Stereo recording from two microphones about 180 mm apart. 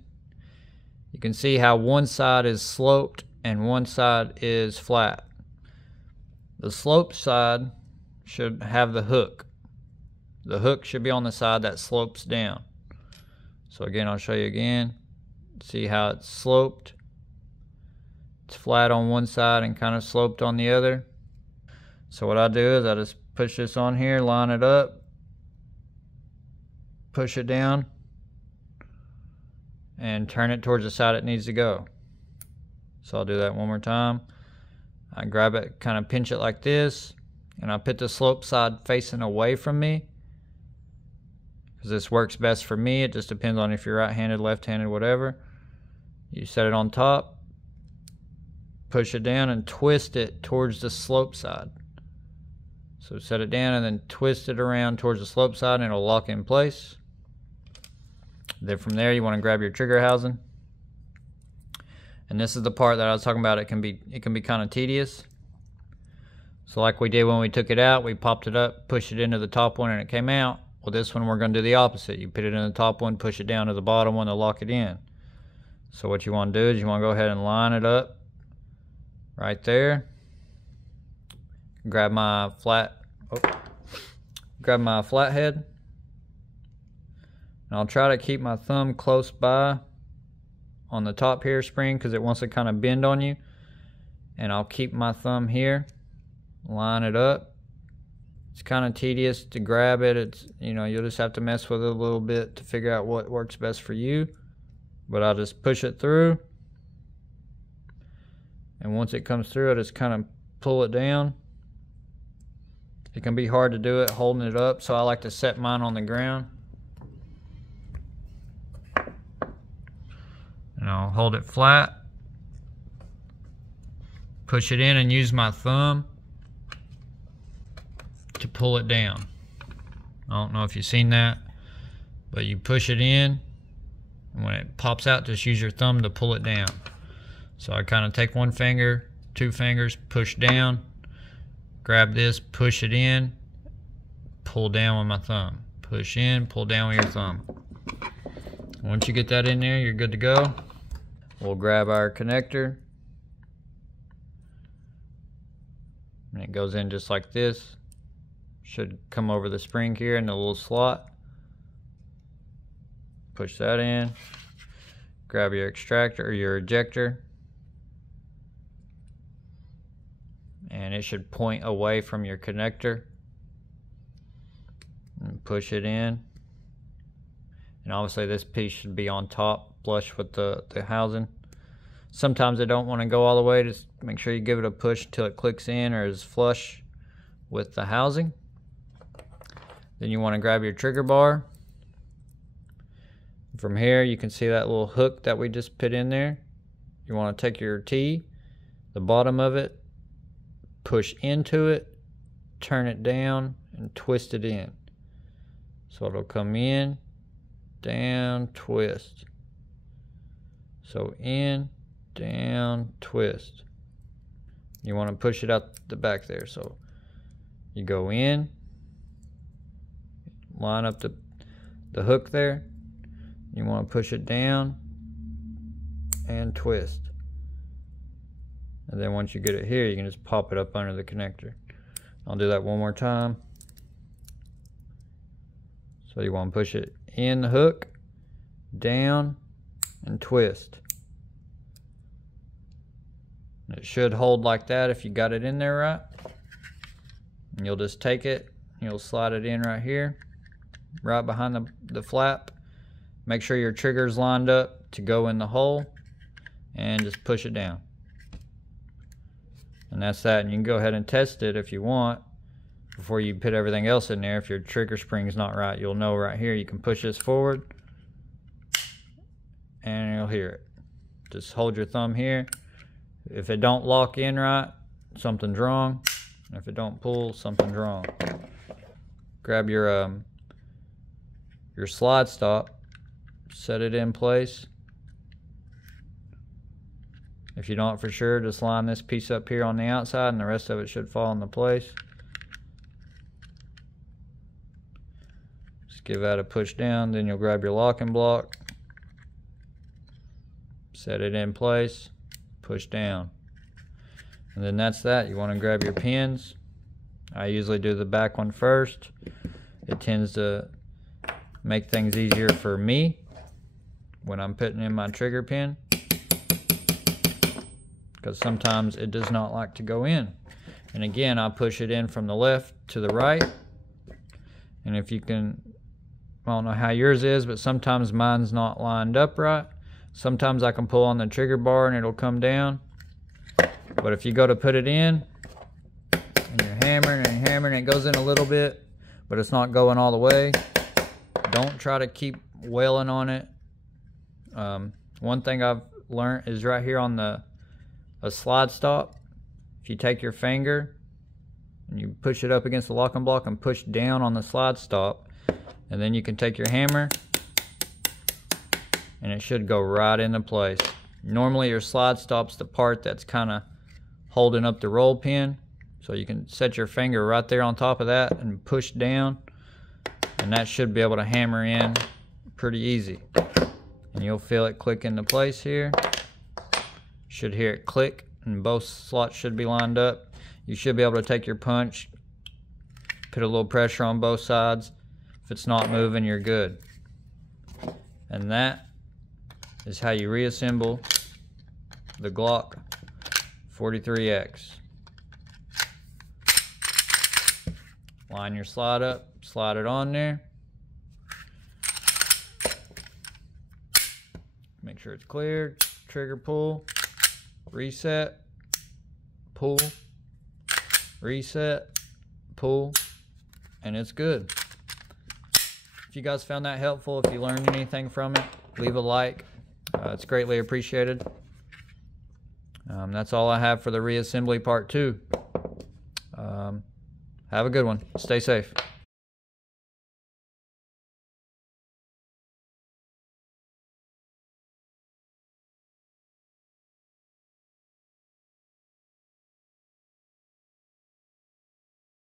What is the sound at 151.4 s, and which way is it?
Speech, 5° left (ahead or behind).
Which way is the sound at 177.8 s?
5° left (ahead or behind).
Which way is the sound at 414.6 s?
10° right (ahead or behind).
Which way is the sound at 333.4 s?
15° right (ahead or behind).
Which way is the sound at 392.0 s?
15° right (ahead or behind).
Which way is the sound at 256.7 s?
Centre (ahead or behind).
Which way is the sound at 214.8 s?
Centre (ahead or behind).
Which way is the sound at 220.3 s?
10° left (ahead or behind).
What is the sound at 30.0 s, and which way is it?
Speech, 5° left (ahead or behind).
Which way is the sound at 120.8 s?
10° right (ahead or behind).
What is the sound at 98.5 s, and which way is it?
Speech, centre (ahead or behind).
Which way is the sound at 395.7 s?
15° right (ahead or behind).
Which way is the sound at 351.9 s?
15° left (ahead or behind).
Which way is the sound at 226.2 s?
15° left (ahead or behind).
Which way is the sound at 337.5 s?
20° left (ahead or behind).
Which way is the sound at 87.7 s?
5° left (ahead or behind).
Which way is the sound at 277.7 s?
10° right (ahead or behind).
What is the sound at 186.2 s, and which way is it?
Speech, centre (ahead or behind).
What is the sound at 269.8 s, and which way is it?
Speech, 10° left (ahead or behind).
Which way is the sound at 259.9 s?
Centre (ahead or behind).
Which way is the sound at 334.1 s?
5° left (ahead or behind).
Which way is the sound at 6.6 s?
Centre (ahead or behind).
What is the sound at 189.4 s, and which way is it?
Speech, centre (ahead or behind).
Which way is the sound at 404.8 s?
5° left (ahead or behind).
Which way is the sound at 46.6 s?
5° left (ahead or behind).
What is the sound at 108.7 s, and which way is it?
Speech, 5° left (ahead or behind).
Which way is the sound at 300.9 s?
Centre (ahead or behind).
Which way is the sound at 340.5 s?
15° right (ahead or behind).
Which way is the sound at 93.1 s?
5° left (ahead or behind).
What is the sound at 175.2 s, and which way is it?
Speech, 5° left (ahead or behind).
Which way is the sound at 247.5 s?
Centre (ahead or behind).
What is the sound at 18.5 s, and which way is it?
Speech, 5° left (ahead or behind).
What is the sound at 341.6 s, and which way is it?
Speech, centre (ahead or behind).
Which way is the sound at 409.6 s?
5° left (ahead or behind).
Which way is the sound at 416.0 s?
Centre (ahead or behind).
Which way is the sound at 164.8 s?
5° right (ahead or behind).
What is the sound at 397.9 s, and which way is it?
Speech, 5° right (ahead or behind).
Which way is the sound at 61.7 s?
Centre (ahead or behind).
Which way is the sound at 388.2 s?
5° right (ahead or behind).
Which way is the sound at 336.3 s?
15° right (ahead or behind).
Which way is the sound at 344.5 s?
Centre (ahead or behind).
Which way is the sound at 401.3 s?
10° right (ahead or behind).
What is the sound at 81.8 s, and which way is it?
Speech, 5° left (ahead or behind).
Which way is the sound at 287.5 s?
5° left (ahead or behind).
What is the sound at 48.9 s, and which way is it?
Speech, centre (ahead or behind).